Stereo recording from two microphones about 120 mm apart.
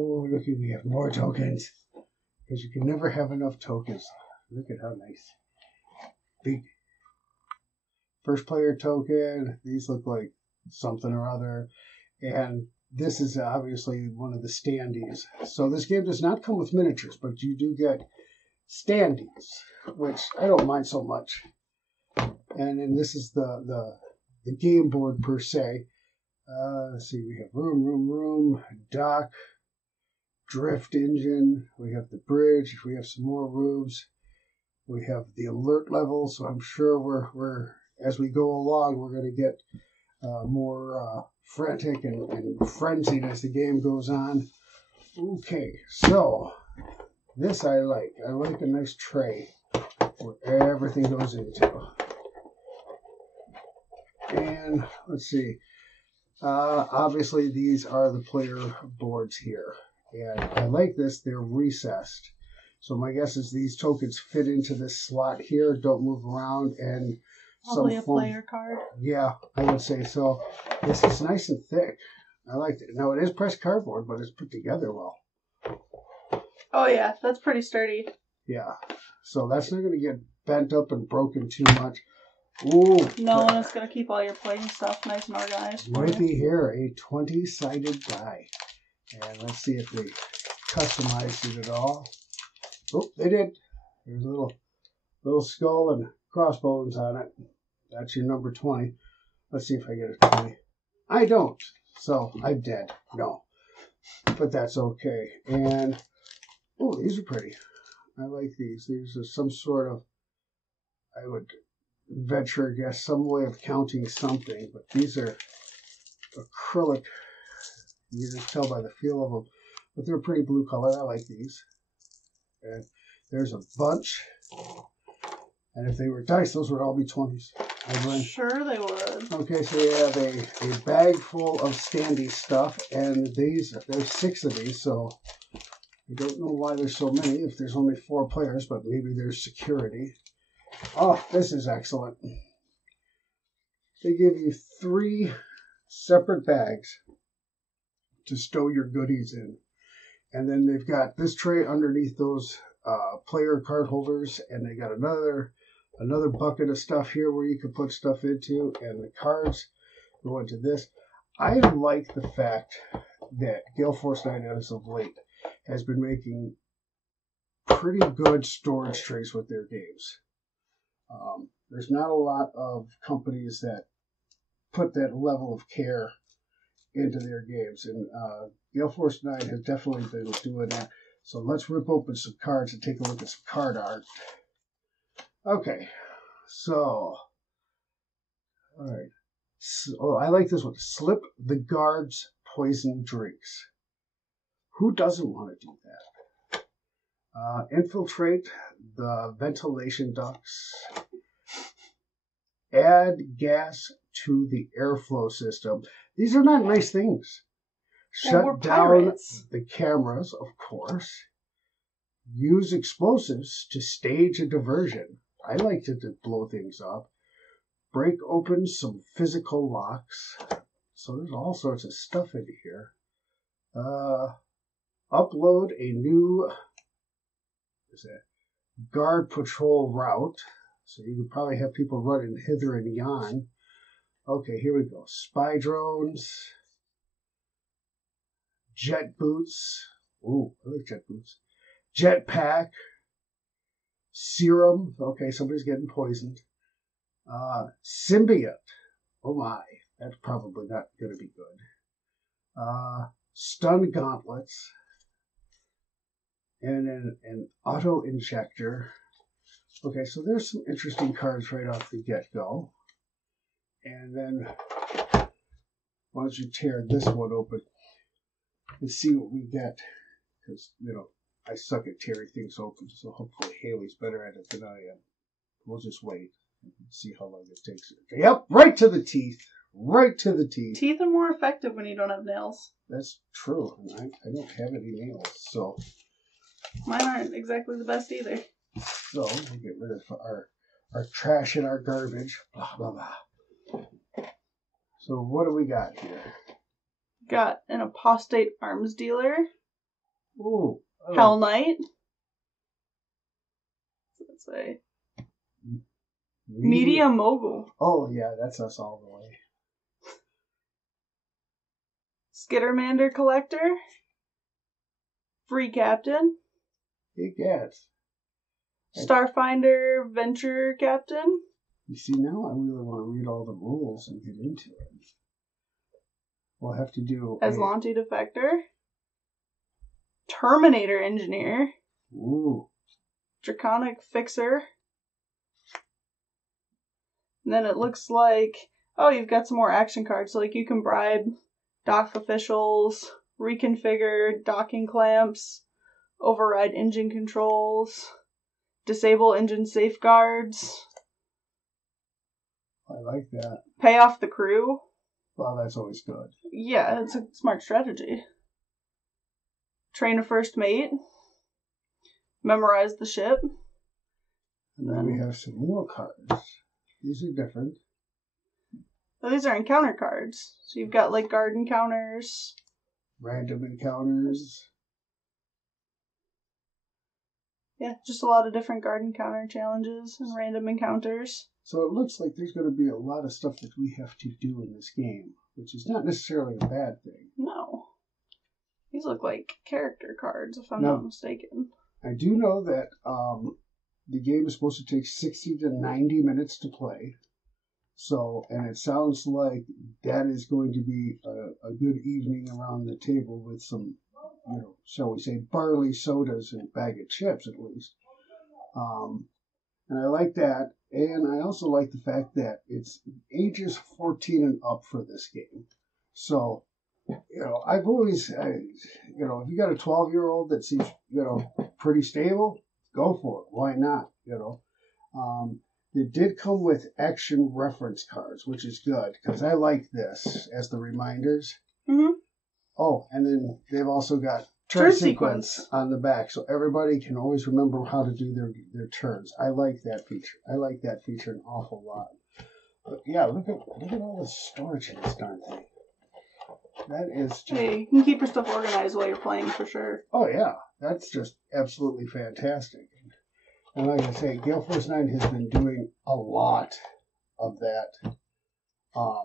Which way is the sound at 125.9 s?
5° left (ahead or behind).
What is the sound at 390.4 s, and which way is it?
Speech, centre (ahead or behind).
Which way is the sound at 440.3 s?
20° left (ahead or behind).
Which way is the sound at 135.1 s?
5° left (ahead or behind).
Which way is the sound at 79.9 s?
10° left (ahead or behind).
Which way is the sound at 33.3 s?
15° left (ahead or behind).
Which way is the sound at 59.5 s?
15° left (ahead or behind).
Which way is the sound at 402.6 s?
25° left (ahead or behind).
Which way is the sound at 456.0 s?
20° left (ahead or behind).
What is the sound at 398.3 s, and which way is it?
Speech, 15° left (ahead or behind).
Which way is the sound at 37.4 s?
10° left (ahead or behind).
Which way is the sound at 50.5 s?
25° left (ahead or behind).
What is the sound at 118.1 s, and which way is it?
Speech, 5° left (ahead or behind).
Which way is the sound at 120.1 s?
15° left (ahead or behind).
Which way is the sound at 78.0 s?
10° left (ahead or behind).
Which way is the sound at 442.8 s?
10° left (ahead or behind).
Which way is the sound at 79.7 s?
25° left (ahead or behind).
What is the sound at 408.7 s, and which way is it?
Speech, 25° left (ahead or behind).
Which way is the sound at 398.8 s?
25° left (ahead or behind).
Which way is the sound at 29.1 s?
10° left (ahead or behind).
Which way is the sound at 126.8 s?
15° left (ahead or behind).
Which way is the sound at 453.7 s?
5° left (ahead or behind).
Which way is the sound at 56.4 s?
20° left (ahead or behind).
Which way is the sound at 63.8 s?
25° left (ahead or behind).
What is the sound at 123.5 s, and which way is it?
Speech, centre (ahead or behind).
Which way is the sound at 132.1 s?
25° left (ahead or behind).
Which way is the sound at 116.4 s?
25° left (ahead or behind).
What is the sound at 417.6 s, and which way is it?
Speech, 25° left (ahead or behind).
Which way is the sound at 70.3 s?
Centre (ahead or behind).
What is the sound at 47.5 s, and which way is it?
Speech, 25° left (ahead or behind).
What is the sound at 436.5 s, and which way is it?
Speech, 15° left (ahead or behind).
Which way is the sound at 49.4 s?
Centre (ahead or behind).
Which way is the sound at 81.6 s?
Centre (ahead or behind).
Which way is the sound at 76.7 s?
5° right (ahead or behind).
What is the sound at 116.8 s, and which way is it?
Speech, 5° left (ahead or behind).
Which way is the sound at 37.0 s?
30° left (ahead or behind).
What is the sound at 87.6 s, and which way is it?
Speech, 5° left (ahead or behind).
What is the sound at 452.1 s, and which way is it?
Speech, 25° left (ahead or behind).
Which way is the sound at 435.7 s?
15° left (ahead or behind).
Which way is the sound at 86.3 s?
20° left (ahead or behind).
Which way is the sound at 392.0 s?
25° left (ahead or behind).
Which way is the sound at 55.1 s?
30° left (ahead or behind).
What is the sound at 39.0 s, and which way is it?
Speech, 25° left (ahead or behind).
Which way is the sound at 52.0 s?
10° left (ahead or behind).